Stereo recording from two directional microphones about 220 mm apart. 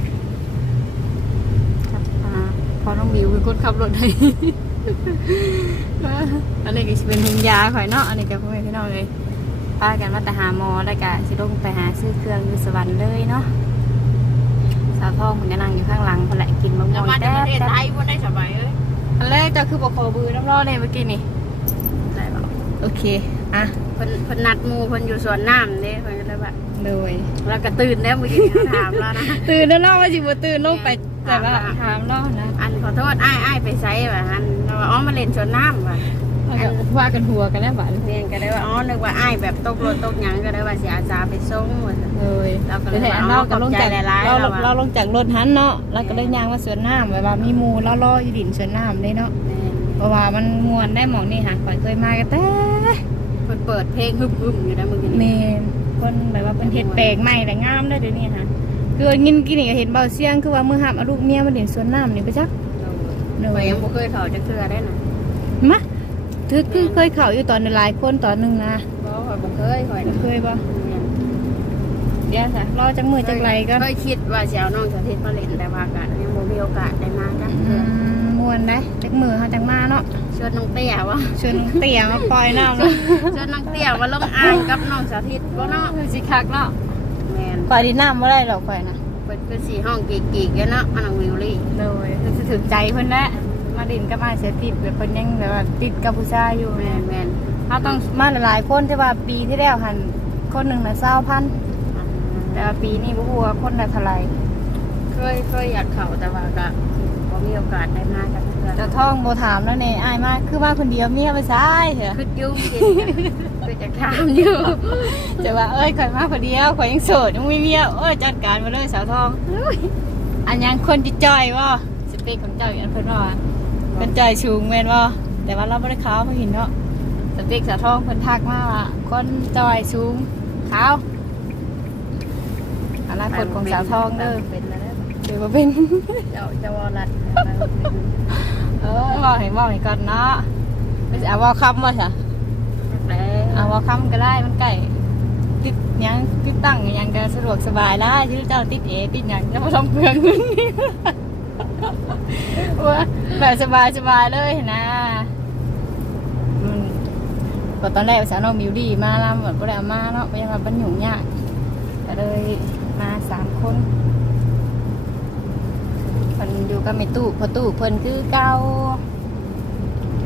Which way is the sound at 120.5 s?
20° right (ahead or behind).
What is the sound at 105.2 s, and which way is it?
Speech, centre (ahead or behind).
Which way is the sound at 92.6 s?
10° right (ahead or behind).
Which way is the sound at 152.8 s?
15° right (ahead or behind).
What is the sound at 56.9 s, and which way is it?
A woman's voice, 40° right (ahead or behind).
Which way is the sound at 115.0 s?
20° right (ahead or behind).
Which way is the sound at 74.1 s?
10° left (ahead or behind).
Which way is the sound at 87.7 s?
15° right (ahead or behind).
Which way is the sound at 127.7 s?
20° right (ahead or behind).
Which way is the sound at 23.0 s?
45° right (ahead or behind).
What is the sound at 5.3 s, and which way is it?
Speech, 15° right (ahead or behind).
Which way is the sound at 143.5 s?
20° right (ahead or behind).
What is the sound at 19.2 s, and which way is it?
Speech, 15° right (ahead or behind).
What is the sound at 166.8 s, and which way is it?
Speech, 15° right (ahead or behind).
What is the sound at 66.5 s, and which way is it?
Speech, 40° right (ahead or behind).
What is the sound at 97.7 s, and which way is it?
Speech, 10° right (ahead or behind).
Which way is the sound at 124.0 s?
25° right (ahead or behind).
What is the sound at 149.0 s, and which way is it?
Speech, 20° right (ahead or behind).